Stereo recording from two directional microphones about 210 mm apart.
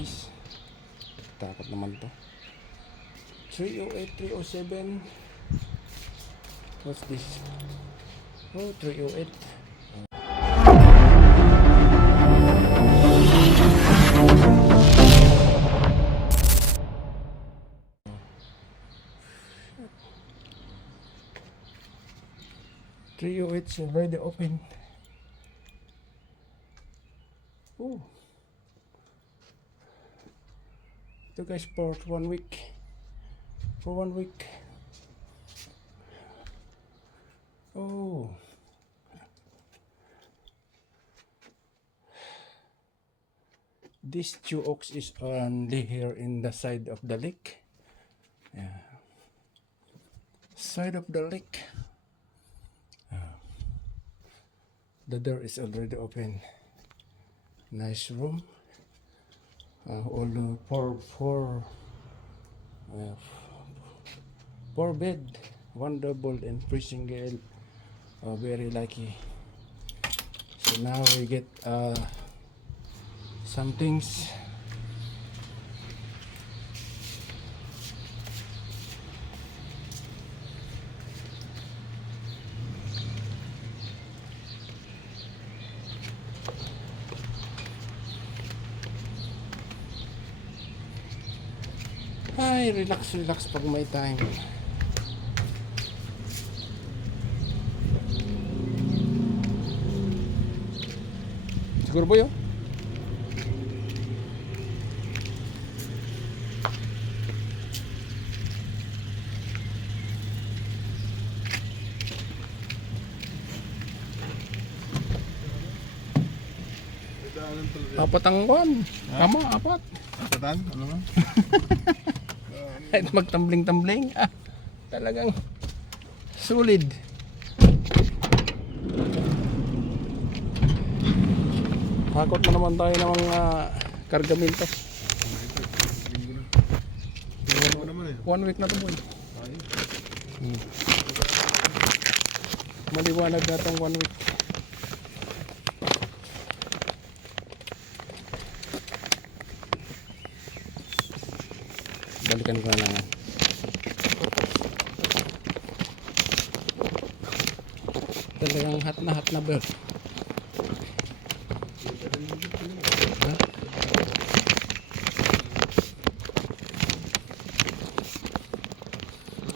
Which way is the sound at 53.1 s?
50° left (ahead or behind).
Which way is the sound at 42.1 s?
50° left (ahead or behind).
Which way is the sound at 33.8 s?
35° left (ahead or behind).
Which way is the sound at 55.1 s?
55° left (ahead or behind).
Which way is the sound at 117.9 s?
60° left (ahead or behind).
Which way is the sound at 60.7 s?
30° left (ahead or behind).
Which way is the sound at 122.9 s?
50° left (ahead or behind).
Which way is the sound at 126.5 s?
60° left (ahead or behind).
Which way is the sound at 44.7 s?
50° left (ahead or behind).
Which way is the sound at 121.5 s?
55° left (ahead or behind).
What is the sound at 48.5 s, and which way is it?
Speech, 45° left (ahead or behind).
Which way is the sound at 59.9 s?
55° left (ahead or behind).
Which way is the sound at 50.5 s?
50° left (ahead or behind).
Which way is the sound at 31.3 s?
45° left (ahead or behind).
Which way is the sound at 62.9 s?
25° left (ahead or behind).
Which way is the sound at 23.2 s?
45° left (ahead or behind).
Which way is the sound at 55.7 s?
45° left (ahead or behind).